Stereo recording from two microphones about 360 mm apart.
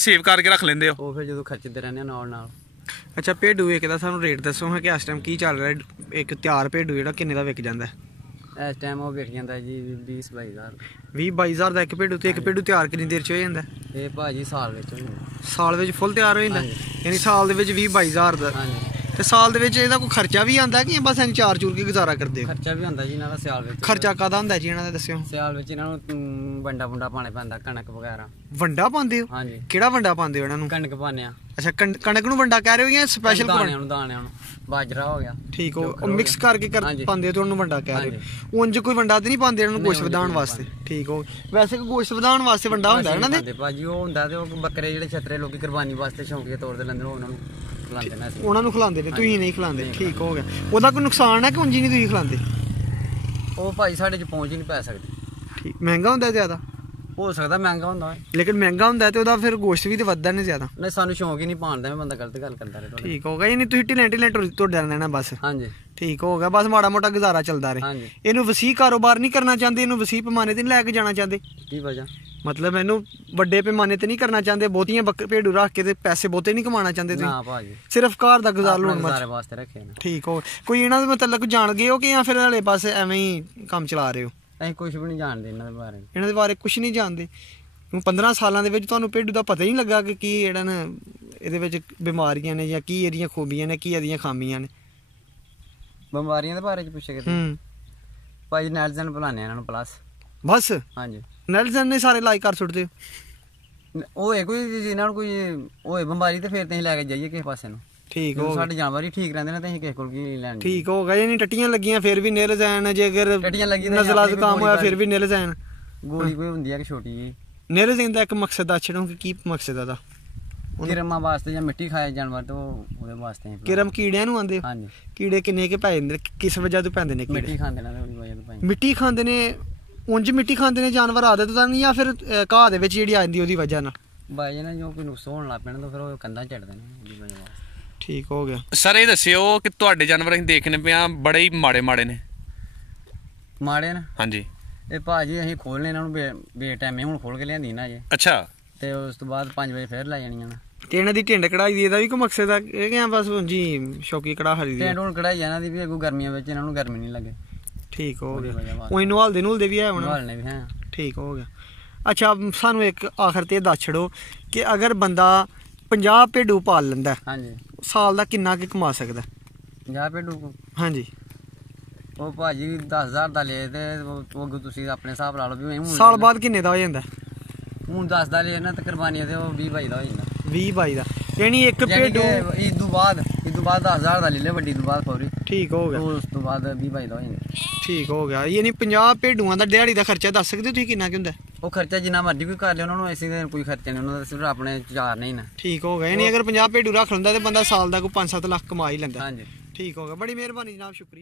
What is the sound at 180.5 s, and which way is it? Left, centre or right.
Speech, centre.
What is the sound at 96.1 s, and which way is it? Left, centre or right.
Speech, centre.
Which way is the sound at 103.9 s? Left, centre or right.
Centre.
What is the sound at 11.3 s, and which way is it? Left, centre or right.
Speech, centre.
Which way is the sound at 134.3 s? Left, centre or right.
Centre.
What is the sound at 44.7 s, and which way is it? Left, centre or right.
Speech, centre.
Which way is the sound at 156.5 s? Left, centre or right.
Centre.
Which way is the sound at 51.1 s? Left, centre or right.
Right.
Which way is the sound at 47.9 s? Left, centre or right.
Centre.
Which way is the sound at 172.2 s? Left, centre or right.
Centre.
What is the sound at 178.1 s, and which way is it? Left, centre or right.
Speech, centre.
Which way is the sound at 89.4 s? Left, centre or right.
Centre.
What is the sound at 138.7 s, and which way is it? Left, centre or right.
Speech, centre.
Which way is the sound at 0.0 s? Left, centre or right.
Centre.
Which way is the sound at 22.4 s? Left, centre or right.
Centre.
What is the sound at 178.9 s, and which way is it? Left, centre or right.
Speech, centre.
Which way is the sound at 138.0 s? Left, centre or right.
Centre.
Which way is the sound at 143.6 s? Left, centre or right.
Centre.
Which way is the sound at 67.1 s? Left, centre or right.
Centre.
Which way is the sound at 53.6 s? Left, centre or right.
Centre.